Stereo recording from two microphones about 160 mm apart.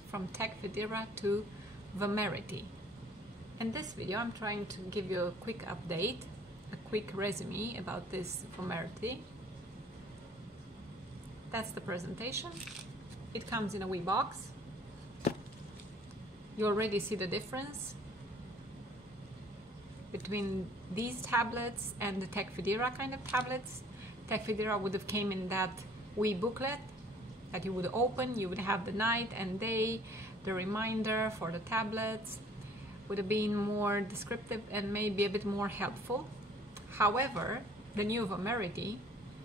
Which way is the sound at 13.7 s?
20° right (ahead or behind).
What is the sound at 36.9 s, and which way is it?
A woman's voice, 15° right (ahead or behind).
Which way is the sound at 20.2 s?
15° right (ahead or behind).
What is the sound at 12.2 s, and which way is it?
A woman's voice, 15° right (ahead or behind).